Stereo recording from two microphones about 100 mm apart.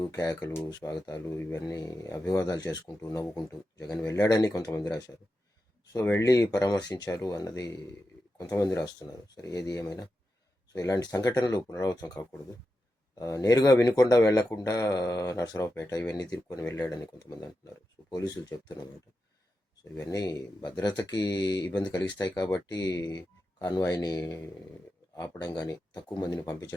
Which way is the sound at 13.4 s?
35° left (ahead or behind).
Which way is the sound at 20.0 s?
35° left (ahead or behind).